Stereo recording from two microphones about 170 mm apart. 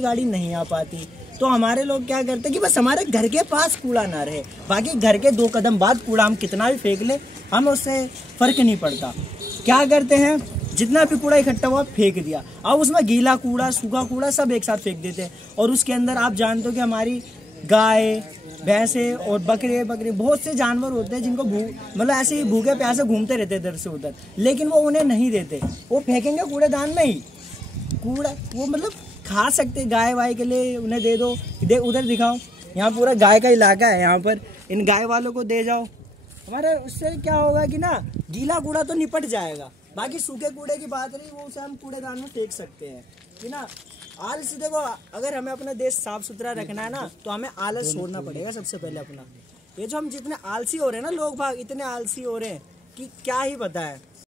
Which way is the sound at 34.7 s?
45° right (ahead or behind).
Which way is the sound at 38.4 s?
20° right (ahead or behind).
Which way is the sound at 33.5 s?
65° right (ahead or behind).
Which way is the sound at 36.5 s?
65° right (ahead or behind).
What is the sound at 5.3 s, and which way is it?
Speech, 20° right (ahead or behind).